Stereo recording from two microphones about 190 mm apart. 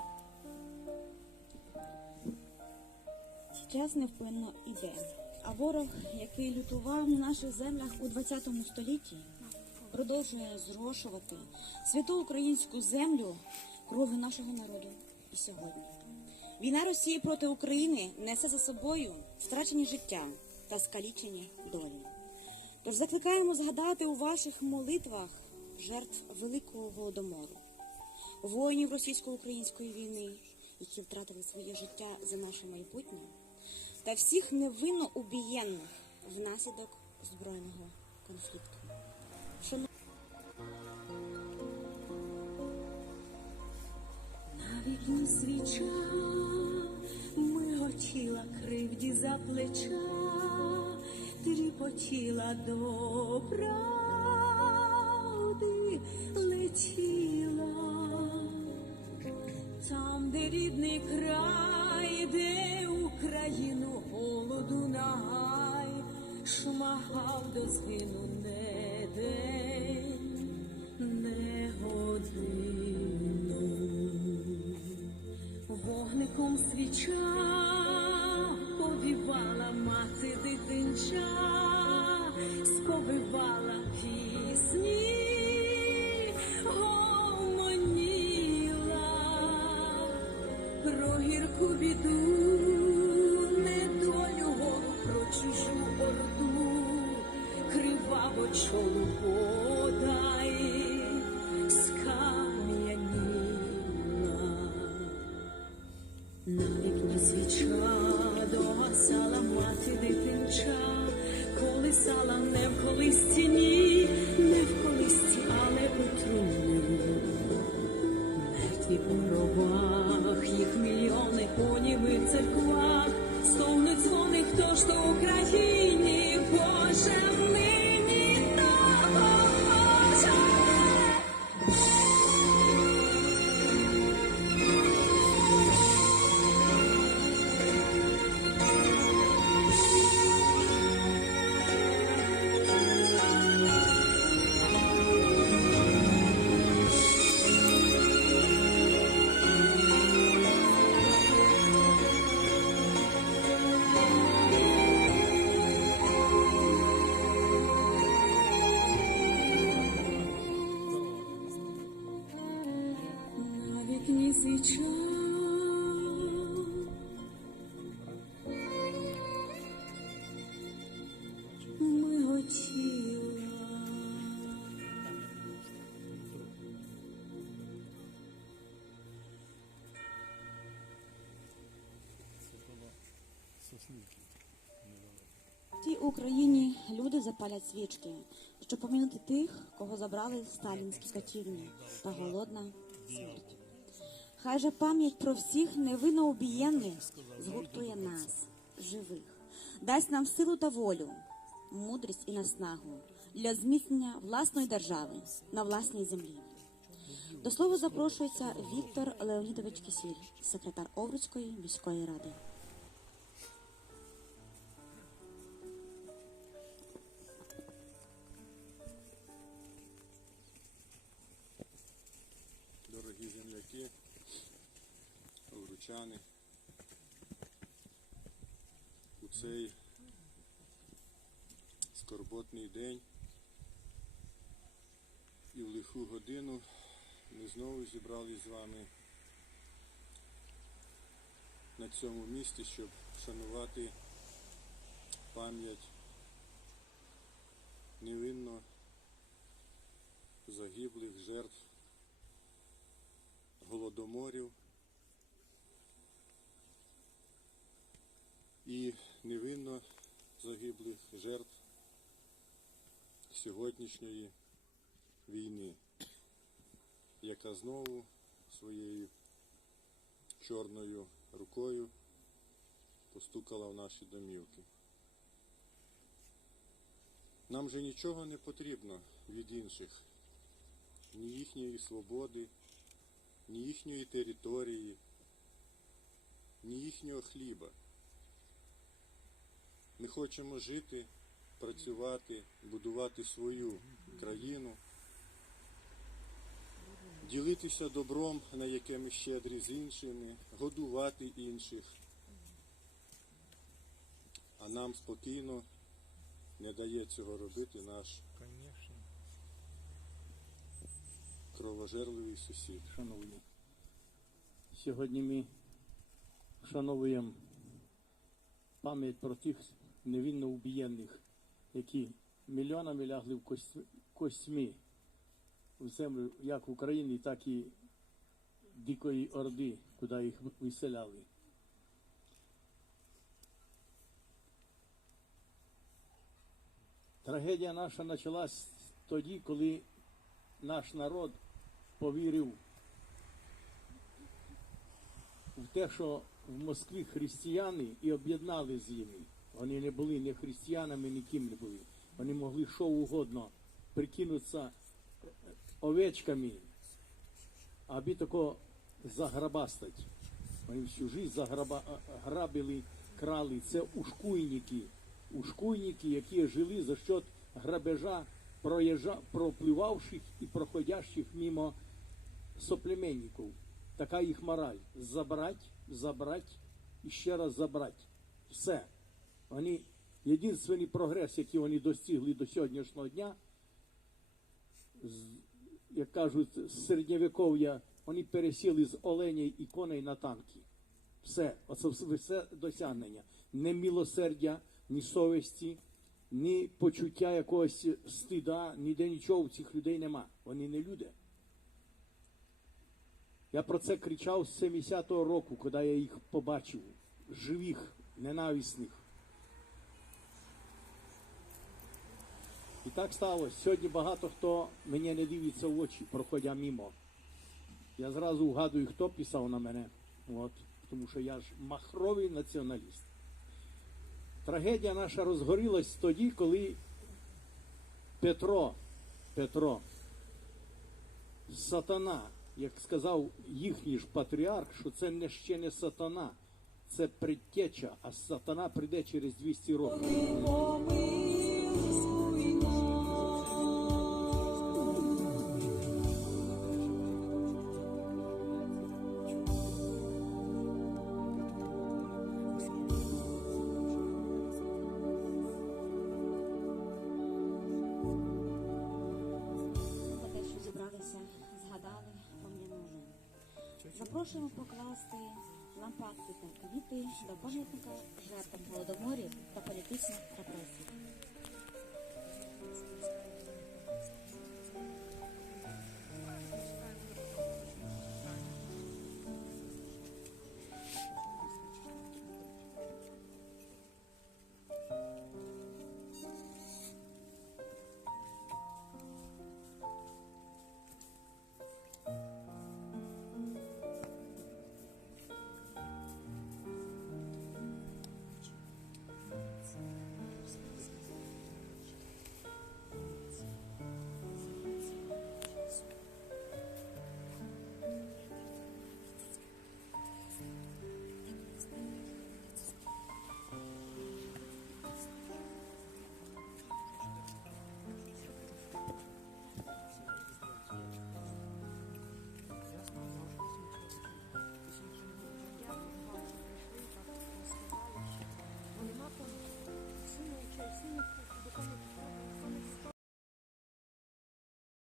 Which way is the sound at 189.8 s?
30° left (ahead or behind).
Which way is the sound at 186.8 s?
25° left (ahead or behind).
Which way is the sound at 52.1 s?
60° left (ahead or behind).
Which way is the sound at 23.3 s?
45° left (ahead or behind).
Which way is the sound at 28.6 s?
50° left (ahead or behind).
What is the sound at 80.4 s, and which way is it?
Music, 85° left.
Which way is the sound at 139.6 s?
80° left.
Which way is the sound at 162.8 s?
60° left (ahead or behind).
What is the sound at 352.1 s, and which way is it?
Speech, 25° left (ahead or behind).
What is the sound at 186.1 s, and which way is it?
Speech, 30° left (ahead or behind).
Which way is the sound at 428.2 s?
25° left (ahead or behind).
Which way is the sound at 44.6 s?
55° left (ahead or behind).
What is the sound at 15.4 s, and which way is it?
Speech, 40° left (ahead or behind).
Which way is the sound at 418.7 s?
30° left (ahead or behind).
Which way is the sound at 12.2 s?
50° left (ahead or behind).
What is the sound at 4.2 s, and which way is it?
Speech, 40° left (ahead or behind).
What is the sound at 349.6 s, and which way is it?
Speech, 25° left (ahead or behind).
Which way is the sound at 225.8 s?
30° left (ahead or behind).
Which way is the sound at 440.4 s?
15° left (ahead or behind).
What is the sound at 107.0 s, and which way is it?
Music, 90° left.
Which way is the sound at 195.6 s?
15° left (ahead or behind).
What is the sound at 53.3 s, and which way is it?
Music, 45° left (ahead or behind).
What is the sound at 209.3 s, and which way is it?
Speech, 25° left (ahead or behind).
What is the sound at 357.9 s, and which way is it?
Speech, 30° left (ahead or behind).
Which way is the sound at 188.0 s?
20° left (ahead or behind).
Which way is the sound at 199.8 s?
30° left (ahead or behind).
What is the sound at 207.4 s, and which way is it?
A woman's voice, 25° left (ahead or behind).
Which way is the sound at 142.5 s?
80° left.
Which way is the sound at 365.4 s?
30° left (ahead or behind).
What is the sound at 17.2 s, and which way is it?
Speech, 60° left (ahead or behind).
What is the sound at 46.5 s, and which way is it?
Music, 55° left (ahead or behind).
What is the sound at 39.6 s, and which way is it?
Speech, 50° left (ahead or behind).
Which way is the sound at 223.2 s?
50° left (ahead or behind).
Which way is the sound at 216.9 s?
15° left (ahead or behind).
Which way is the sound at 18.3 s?
35° left (ahead or behind).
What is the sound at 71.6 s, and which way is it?
Music, 75° left (ahead or behind).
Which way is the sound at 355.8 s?
25° left (ahead or behind).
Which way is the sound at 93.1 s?
85° left.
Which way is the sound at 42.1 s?
25° left (ahead or behind).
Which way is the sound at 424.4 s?
25° left (ahead or behind).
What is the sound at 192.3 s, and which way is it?
A woman's voice, 25° left (ahead or behind).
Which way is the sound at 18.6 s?
55° left (ahead or behind).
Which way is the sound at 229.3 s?
25° left (ahead or behind).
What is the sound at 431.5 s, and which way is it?
Speech, 25° left (ahead or behind).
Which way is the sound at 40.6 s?
20° left (ahead or behind).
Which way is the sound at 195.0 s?
35° left (ahead or behind).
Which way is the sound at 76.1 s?
80° left.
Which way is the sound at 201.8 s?
30° left (ahead or behind).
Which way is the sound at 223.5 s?
25° left (ahead or behind).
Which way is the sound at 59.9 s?
60° left (ahead or behind).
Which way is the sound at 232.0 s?
30° left (ahead or behind).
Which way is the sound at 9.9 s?
55° left (ahead or behind).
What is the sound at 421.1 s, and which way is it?
Speech, 25° left (ahead or behind).